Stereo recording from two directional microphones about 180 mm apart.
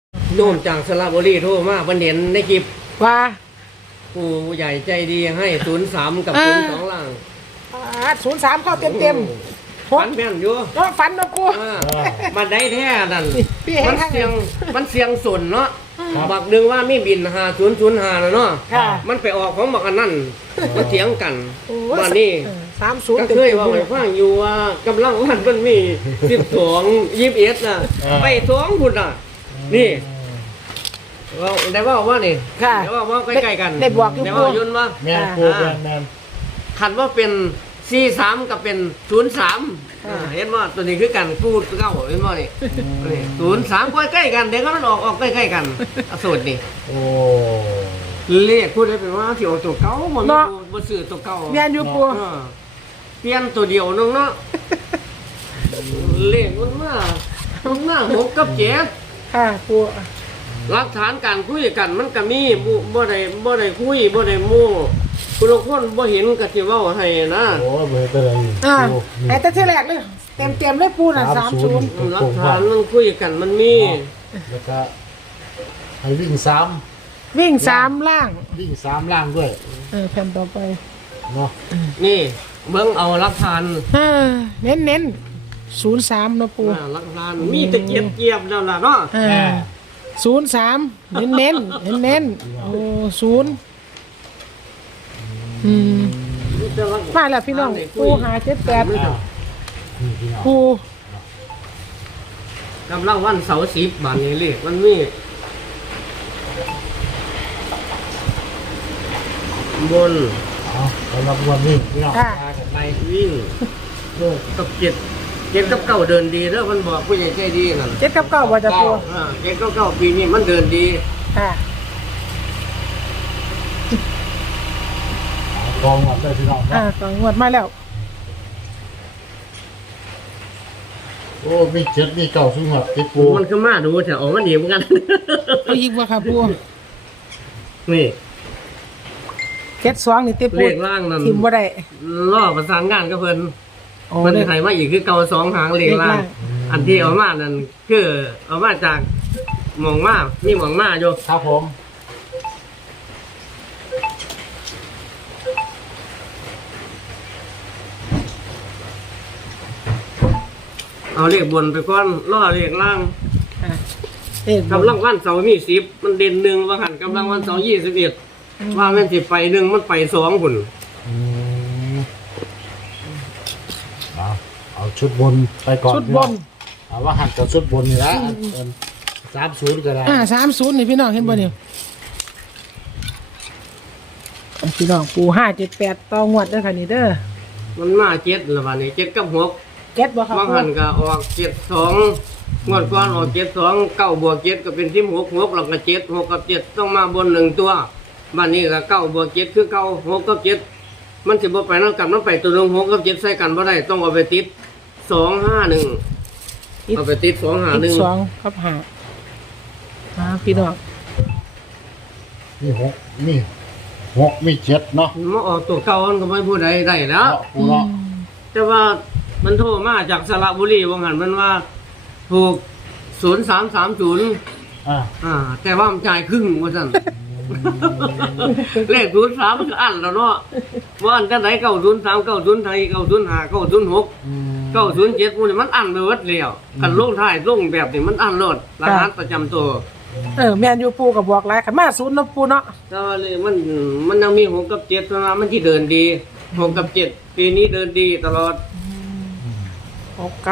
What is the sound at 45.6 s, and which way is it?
Speech, centre (ahead or behind).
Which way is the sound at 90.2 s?
50° right (ahead or behind).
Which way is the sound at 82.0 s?
15° right (ahead or behind).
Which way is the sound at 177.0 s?
55° left (ahead or behind).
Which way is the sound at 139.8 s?
15° right (ahead or behind).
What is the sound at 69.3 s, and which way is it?
A woman's voice, 15° right (ahead or behind).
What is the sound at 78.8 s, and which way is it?
Speech, 40° left (ahead or behind).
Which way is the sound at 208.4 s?
40° right (ahead or behind).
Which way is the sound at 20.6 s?
20° right (ahead or behind).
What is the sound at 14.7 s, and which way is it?
Speech, 5° right (ahead or behind).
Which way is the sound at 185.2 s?
Centre (ahead or behind).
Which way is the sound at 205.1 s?
15° right (ahead or behind).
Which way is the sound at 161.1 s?
15° right (ahead or behind).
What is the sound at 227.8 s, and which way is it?
Speech, 15° right (ahead or behind).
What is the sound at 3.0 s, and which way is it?
Speech, 5° left (ahead or behind).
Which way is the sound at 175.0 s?
45° left (ahead or behind).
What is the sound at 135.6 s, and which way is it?
Speech, 45° right (ahead or behind).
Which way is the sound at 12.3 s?
10° right (ahead or behind).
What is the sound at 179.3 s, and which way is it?
Speech, 55° left (ahead or behind).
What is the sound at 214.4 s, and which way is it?
Speech, 45° left (ahead or behind).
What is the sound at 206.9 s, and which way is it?
Speech, 15° right (ahead or behind).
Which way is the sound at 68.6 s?
5° right (ahead or behind).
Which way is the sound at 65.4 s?
20° right (ahead or behind).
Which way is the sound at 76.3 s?
50° left (ahead or behind).